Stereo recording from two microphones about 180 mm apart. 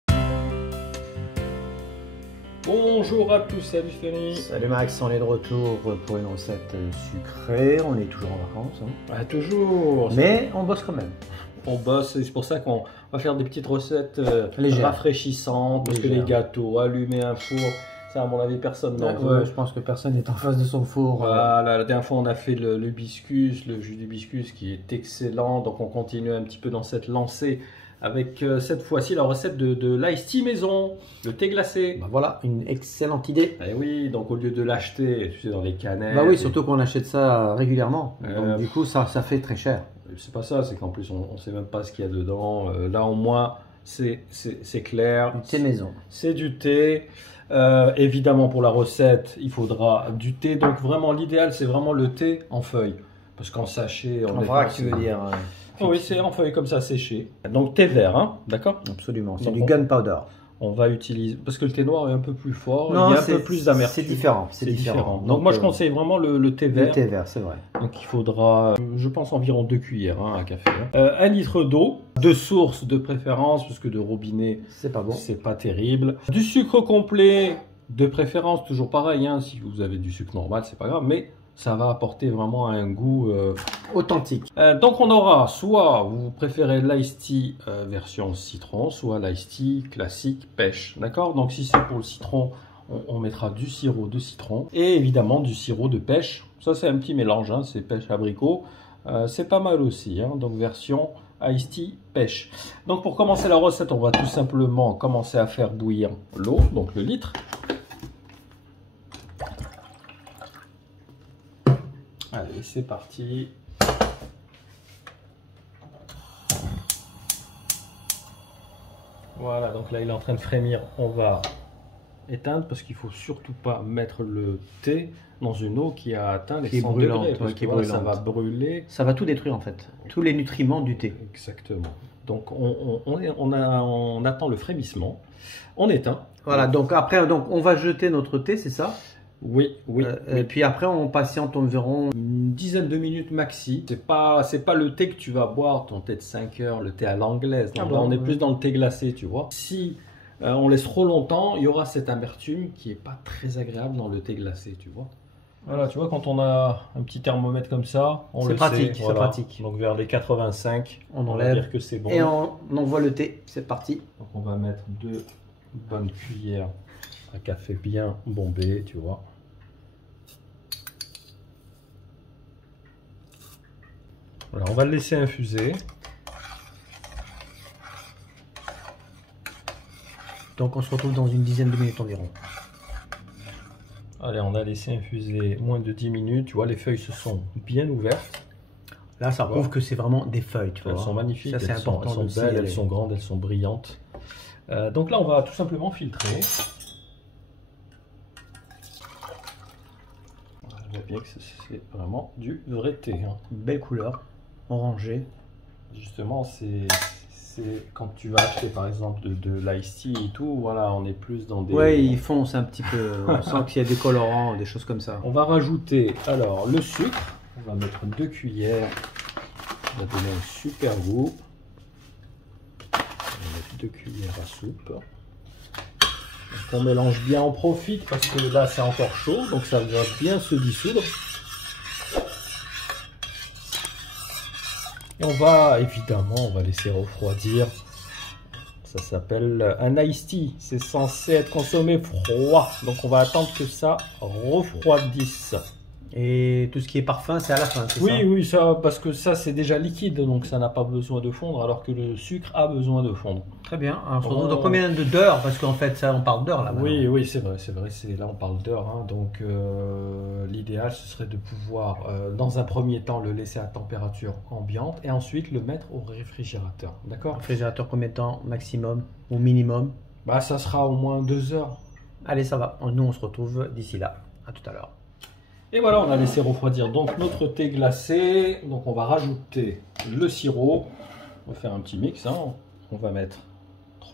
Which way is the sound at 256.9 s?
40° left (ahead or behind).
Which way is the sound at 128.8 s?
5° left (ahead or behind).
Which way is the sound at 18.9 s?
25° right (ahead or behind).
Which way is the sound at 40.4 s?
25° left (ahead or behind).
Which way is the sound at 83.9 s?
25° right (ahead or behind).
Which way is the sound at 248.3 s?
45° left (ahead or behind).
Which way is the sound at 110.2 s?
10° right (ahead or behind).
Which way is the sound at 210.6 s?
30° left (ahead or behind).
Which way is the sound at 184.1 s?
40° left (ahead or behind).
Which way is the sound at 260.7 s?
45° left (ahead or behind).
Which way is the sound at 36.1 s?
25° right (ahead or behind).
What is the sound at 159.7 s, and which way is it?
Speech, 40° left (ahead or behind).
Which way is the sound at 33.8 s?
30° left (ahead or behind).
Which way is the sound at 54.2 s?
10° right (ahead or behind).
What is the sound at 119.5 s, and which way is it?
Speech, 55° left (ahead or behind).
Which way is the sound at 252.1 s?
40° left (ahead or behind).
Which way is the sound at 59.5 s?
15° right (ahead or behind).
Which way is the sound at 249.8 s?
35° left (ahead or behind).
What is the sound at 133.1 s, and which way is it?
Speech, 55° left (ahead or behind).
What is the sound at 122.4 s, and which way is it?
Speech, 50° left (ahead or behind).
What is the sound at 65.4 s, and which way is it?
Speech, 40° left (ahead or behind).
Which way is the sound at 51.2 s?
40° left (ahead or behind).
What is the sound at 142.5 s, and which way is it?
Speech, 50° left (ahead or behind).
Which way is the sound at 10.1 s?
15° right (ahead or behind).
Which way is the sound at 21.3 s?
40° left (ahead or behind).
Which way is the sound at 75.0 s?
40° left (ahead or behind).